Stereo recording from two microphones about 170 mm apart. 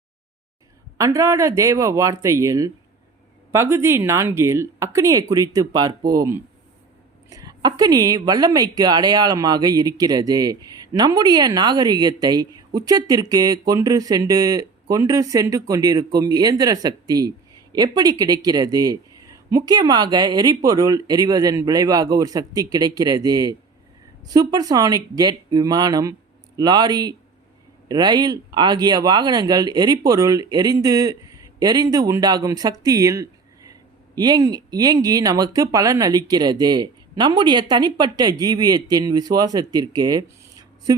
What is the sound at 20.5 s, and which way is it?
Speech, 25° right (ahead or behind).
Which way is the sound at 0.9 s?
20° right (ahead or behind).